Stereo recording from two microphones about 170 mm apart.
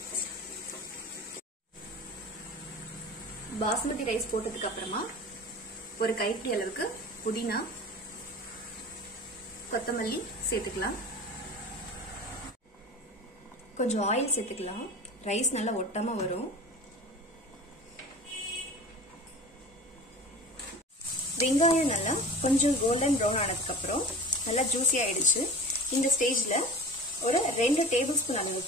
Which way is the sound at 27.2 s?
40° left (ahead or behind).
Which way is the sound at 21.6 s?
40° left (ahead or behind).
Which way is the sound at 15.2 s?
40° left (ahead or behind).